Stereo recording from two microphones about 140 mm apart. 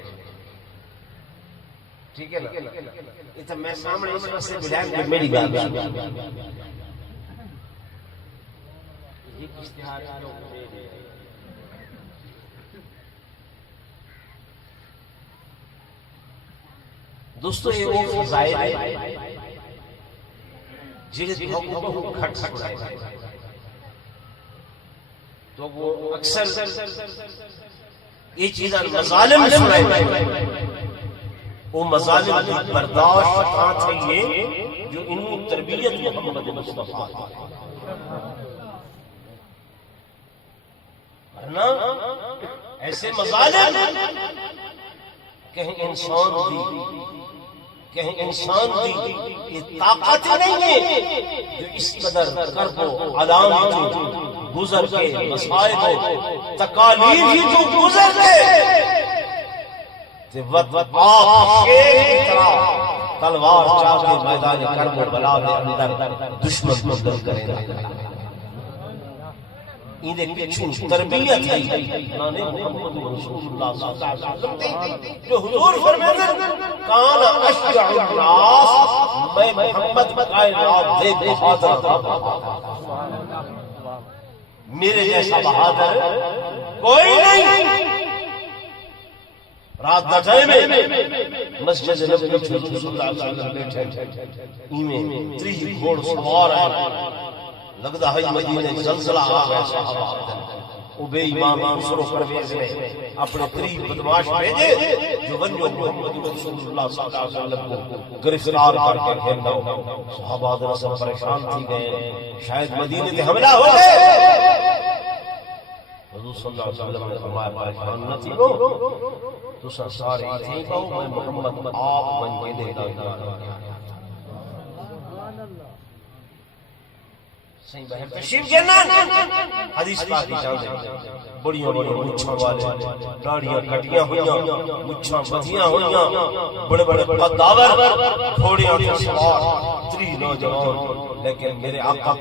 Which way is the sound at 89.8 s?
35° left (ahead or behind).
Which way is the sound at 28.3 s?
30° left (ahead or behind).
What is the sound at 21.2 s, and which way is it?
Speech, 30° left (ahead or behind).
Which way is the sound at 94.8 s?
30° left (ahead or behind).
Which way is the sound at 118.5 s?
30° left (ahead or behind).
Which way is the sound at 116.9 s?
35° left (ahead or behind).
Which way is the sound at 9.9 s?
25° left (ahead or behind).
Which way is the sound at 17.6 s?
35° left (ahead or behind).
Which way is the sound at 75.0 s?
30° left (ahead or behind).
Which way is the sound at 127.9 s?
30° left (ahead or behind).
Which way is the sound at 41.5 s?
30° left (ahead or behind).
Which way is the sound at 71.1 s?
30° left (ahead or behind).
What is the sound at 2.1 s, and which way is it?
A man's voice, 30° left (ahead or behind).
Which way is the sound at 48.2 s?
30° left (ahead or behind).